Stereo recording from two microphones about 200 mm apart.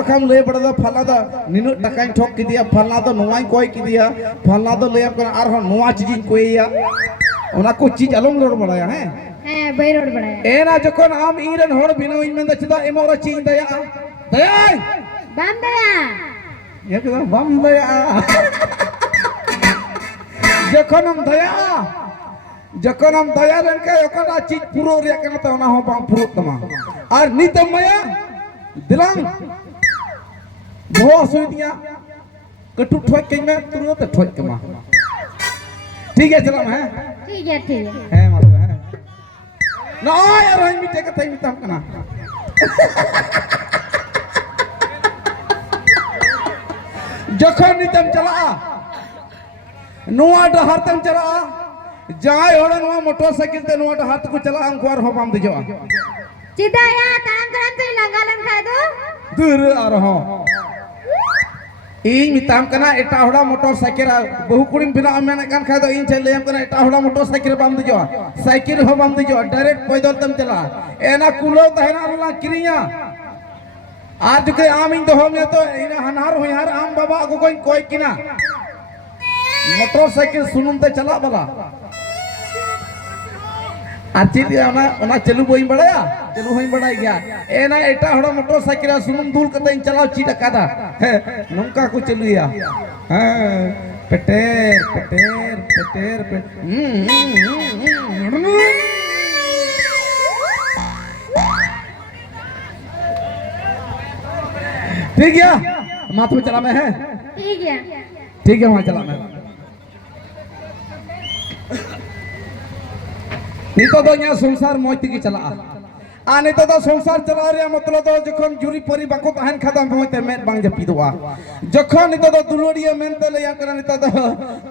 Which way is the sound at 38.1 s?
50° left (ahead or behind).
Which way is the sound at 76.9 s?
70° left (ahead or behind).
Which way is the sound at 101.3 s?
50° left (ahead or behind).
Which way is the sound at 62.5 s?
45° left (ahead or behind).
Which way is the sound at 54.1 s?
60° left (ahead or behind).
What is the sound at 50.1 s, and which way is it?
A man's voice, 50° left (ahead or behind).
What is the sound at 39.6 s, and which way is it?
Speech, 50° left (ahead or behind).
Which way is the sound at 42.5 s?
50° left (ahead or behind).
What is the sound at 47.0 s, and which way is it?
A man's voice, 50° left (ahead or behind).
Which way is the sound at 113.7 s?
50° left (ahead or behind).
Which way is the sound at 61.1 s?
50° left (ahead or behind).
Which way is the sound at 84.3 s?
45° left (ahead or behind).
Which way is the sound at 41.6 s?
50° left (ahead or behind).